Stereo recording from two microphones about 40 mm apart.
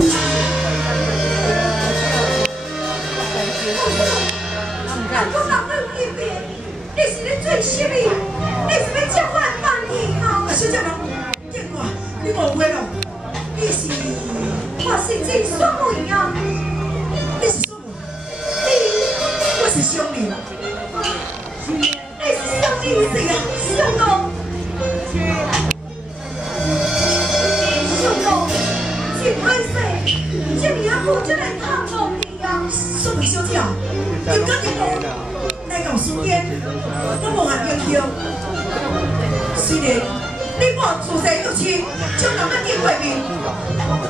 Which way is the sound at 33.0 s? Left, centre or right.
Right.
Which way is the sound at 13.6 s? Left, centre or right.
Right.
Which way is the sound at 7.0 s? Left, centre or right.
Right.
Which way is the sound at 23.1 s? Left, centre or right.
Right.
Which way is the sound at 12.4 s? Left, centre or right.
Right.